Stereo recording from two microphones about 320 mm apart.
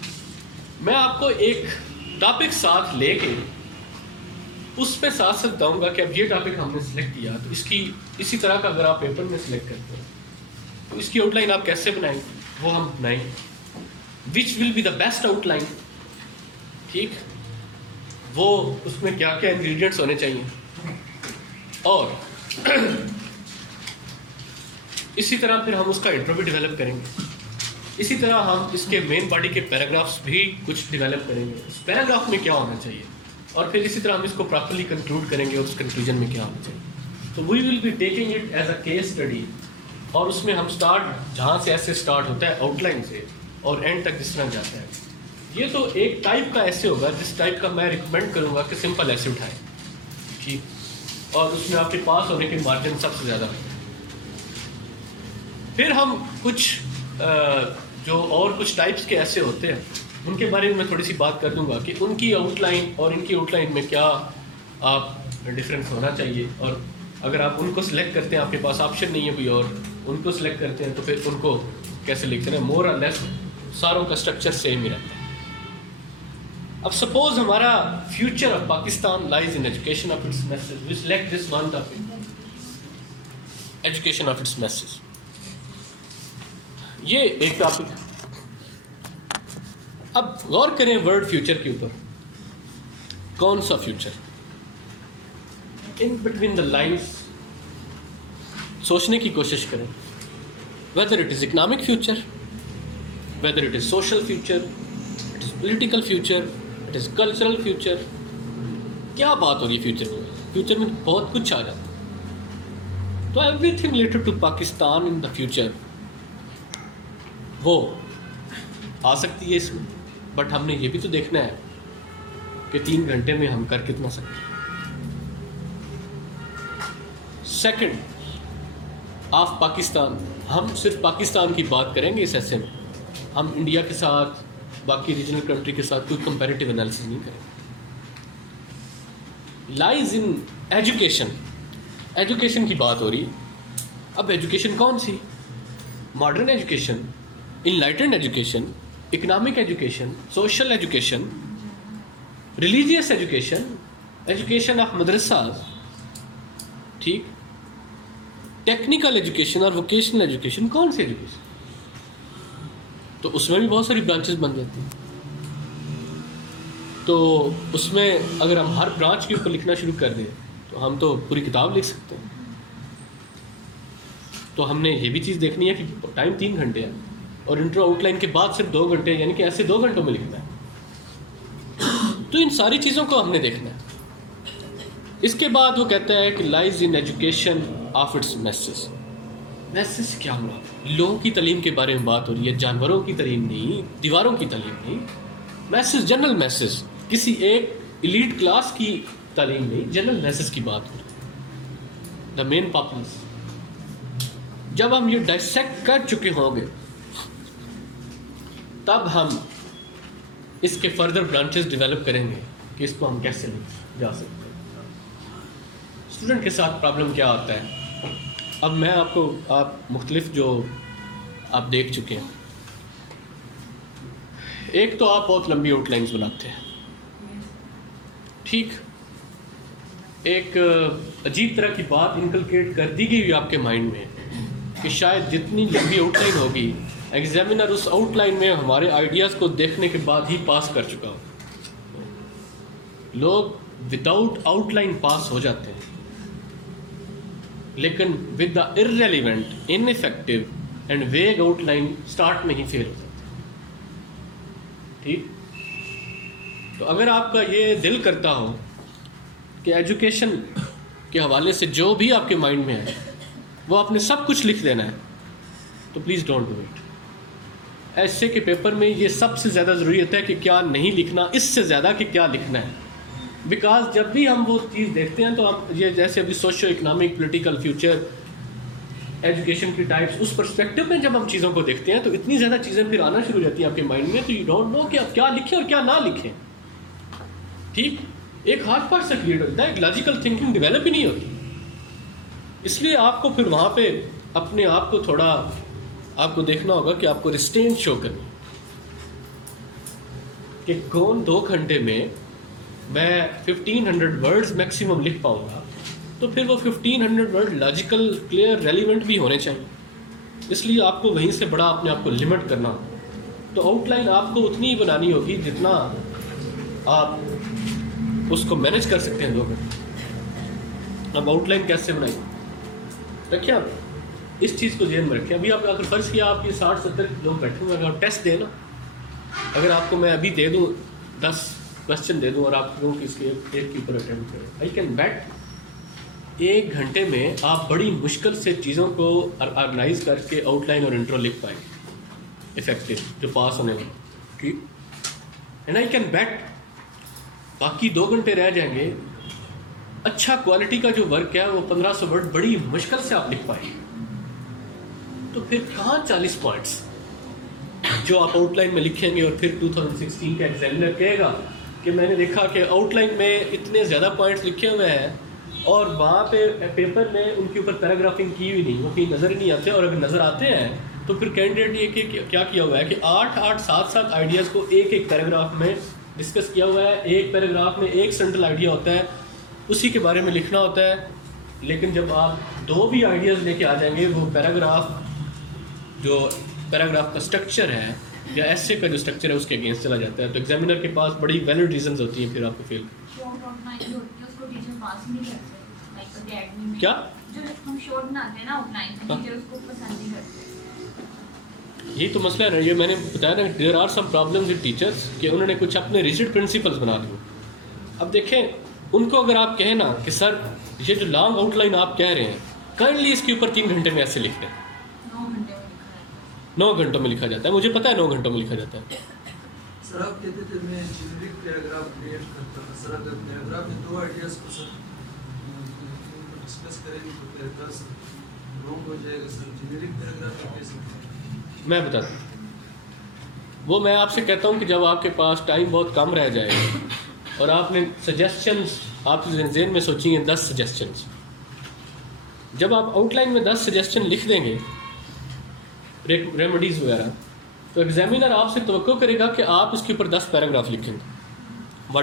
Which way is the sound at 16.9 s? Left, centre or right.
Left.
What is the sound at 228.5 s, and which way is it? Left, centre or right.
Speech, left.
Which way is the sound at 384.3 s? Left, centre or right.
Left.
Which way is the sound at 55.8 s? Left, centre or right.
Left.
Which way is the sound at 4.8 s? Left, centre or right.
Left.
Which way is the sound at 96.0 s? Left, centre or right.
Left.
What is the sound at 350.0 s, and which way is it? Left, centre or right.
Speech, left.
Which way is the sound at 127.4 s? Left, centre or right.
Left.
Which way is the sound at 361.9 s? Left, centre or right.
Left.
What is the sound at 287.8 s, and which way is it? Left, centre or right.
Speech, left.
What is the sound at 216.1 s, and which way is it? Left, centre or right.
Speech, left.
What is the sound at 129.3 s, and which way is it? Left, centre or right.
Speech, centre.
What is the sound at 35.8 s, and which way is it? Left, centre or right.
Speech, left.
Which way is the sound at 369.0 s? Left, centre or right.
Left.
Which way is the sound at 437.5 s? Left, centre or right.
Left.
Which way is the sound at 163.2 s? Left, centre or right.
Centre.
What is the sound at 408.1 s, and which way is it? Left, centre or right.
Speech, left.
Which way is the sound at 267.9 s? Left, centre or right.
Left.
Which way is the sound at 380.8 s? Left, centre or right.
Left.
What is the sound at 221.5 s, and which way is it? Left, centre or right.
Speech, centre.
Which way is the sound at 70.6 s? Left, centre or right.
Left.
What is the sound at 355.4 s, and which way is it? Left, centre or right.
Speech, left.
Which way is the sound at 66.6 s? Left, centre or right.
Left.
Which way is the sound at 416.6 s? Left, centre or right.
Centre.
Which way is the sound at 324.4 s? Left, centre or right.
Left.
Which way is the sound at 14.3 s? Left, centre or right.
Left.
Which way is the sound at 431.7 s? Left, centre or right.
Left.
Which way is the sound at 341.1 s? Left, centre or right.
Left.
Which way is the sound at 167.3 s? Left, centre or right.
Centre.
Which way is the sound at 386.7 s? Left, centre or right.
Left.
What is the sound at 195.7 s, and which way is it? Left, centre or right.
Speech, left.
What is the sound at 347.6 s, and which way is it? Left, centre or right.
Speech, left.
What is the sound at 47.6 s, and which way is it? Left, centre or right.
A man's voice, left.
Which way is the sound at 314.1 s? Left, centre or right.
Left.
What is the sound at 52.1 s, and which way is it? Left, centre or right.
A man's voice, left.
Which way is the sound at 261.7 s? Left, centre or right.
Centre.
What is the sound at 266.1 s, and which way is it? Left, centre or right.
Speech, left.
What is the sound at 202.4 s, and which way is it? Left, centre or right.
Speech, centre.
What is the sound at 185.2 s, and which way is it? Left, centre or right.
A man's voice, centre.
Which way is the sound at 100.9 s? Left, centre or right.
Centre.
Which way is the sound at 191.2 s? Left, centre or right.
Centre.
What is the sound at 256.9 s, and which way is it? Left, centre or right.
A man's voice, left.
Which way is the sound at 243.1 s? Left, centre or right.
Centre.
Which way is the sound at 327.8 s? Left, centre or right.
Left.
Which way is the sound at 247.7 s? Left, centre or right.
Left.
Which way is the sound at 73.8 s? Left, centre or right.
Centre.